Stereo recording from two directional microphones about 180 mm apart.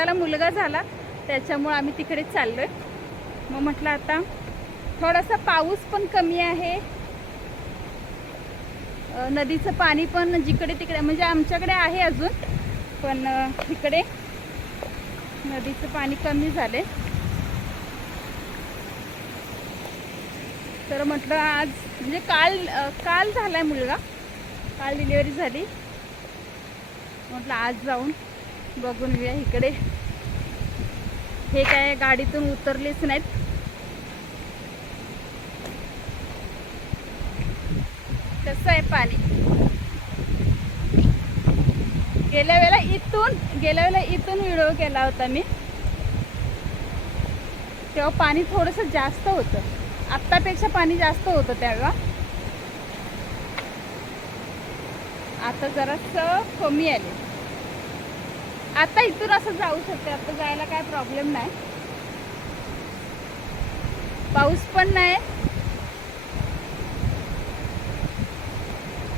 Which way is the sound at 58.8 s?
Centre (ahead or behind).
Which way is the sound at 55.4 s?
Centre (ahead or behind).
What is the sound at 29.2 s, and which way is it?
Speech, centre (ahead or behind).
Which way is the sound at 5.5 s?
10° right (ahead or behind).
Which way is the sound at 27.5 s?
Centre (ahead or behind).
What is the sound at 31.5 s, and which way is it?
Speech, centre (ahead or behind).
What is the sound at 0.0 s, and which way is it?
Speech, 10° right (ahead or behind).